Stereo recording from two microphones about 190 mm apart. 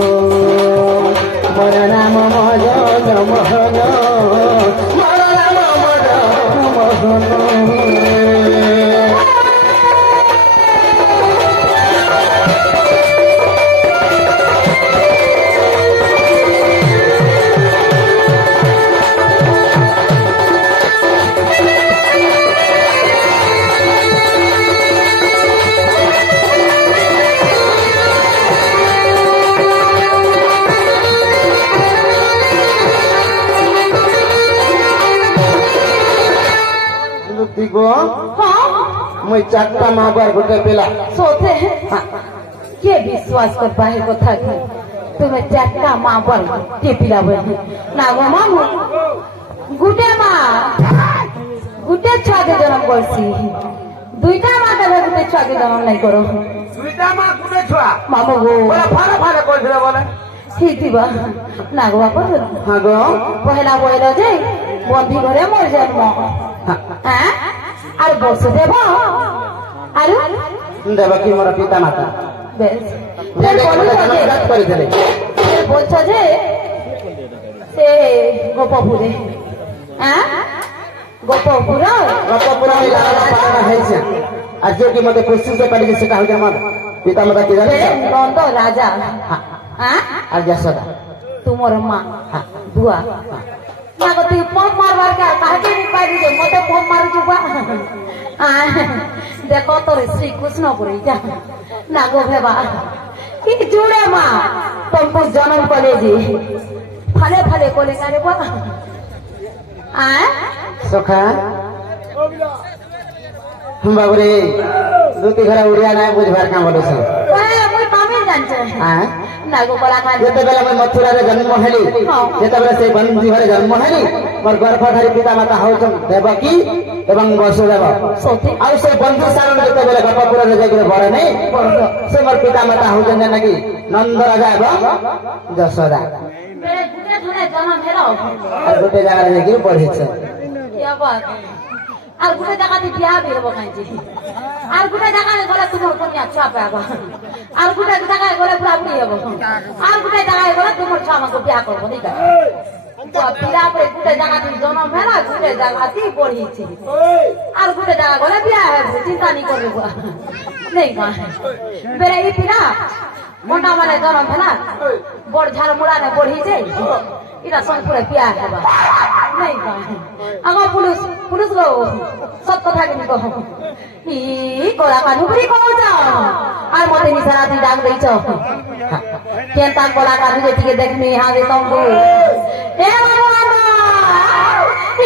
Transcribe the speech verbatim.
मोर नाम मदन मोहन मोर नाम मदन मोहन मुई चारटा मागर गोटे पिला सोते के विश्वास कर पाए कथा तुम्हें चारटा मागर के पिला बोल ना गो मामू गुटे माँ गुटे छुआ के जन्म करसी दुईटा माँ का गुटे छुआ के जन्म नहीं करो दुईटा माँ गुटे छुआ मामू गो बोला फाले फाले कर दिला बोले ठीक थी बा ना गो बापा हाँ गो पहला बोला जे बंदी घरे मर जन्म हाँ अरे वसुदेव अरे देवकी मोर पिता माता बेस फिर बोलुछ कर देले फिर बोलछ जे से गोपपुरे हां गोपपुर गोपपुर में लाला पाना है से आज जो कि मते कुर्सी से पड़ी से कहल हमर पिता माता के जाने नंद राजा हां और यशोदा तुमर मां बुआ ना को तू पंप मारवार का काहे नहीं पाई दे मते पंप मार जुबा देखो तोर श्री कृष्ण पुरी जा ना गो भेबा कि जुड़े मां तुमको जन्म कले जी फले फले कोले करे बा आ सखा हम बाबरे दुती घर उड़िया ना बुझबार का बोलो छ ए मुई पामे जानछे हां नागो कला का जेते बेला मैं मथुरा रे जन्म हेली जेते बेला से बंदी घरे जन्म हेली मोर गर्भधारी पिता माता हौचन देवकी एवं वसुदेव सोते आ से बंदी सारण जेते बेला गोपपुर रे जाके बड़े नै से मोर पिता माता हौचन ना कि नंद राजा एवं यशोदा मेरे गुटे थने जन्म हेलो आ गुटे जगह रे जाके पढ़े छ क्या बात आ गुटे जगह ती बियाह भी हेबो काई छी आ गुटे जगह रे गला तुमर कन्या छुआ पाबा आ गुटे जगह गले पूरा बुढ़ी हेबो आ गुटे जगह गला तुमर छुआ को बियाह करबो नै का तो पिला पे गुटे जगह ती जन्म हेला गुटे जगह ती पढ़ी छी आ गुटे जगह गले बियाह हेबो चिंता नहीं करबो नै का बेरे ई पिला मोटा माने जन्म हेला बड़ झाड़ मुड़ा ने पढ़ी छै इरा संपूर्ण बियाह हेबा नै का आगो पुलिस पुलिस गो सब कथा के कहो ई कोला कानुपुरी कहौ जा आर मते निसराती डाक दै छ केनता कोला कानु जे के देखनी हां रे तुमको ए भगवान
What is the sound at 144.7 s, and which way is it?
A woman's voice, 55° right (ahead or behind).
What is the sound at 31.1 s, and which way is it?
Music, 55° right (ahead or behind).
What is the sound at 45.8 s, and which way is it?
Speech, 55° right (ahead or behind).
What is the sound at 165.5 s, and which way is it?
A woman's voice, 55° right (ahead or behind).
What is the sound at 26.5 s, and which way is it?
Music, 55° right (ahead or behind).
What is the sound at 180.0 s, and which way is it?
A woman's voice, 55° right (ahead or behind).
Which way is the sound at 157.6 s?
55° right (ahead or behind).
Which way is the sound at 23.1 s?
55° right (ahead or behind).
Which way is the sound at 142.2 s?
55° right (ahead or behind).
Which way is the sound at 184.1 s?
55° right (ahead or behind).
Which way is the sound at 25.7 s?
55° right (ahead or behind).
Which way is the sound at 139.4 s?
55° right (ahead or behind).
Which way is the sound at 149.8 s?
55° right (ahead or behind).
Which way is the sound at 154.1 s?
55° right (ahead or behind).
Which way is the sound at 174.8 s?
55° right (ahead or behind).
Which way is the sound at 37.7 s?
20° left (ahead or behind).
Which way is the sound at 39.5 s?
55° right (ahead or behind).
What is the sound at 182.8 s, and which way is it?
A woman's voice, 55° right (ahead or behind).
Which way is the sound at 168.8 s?
55° right (ahead or behind).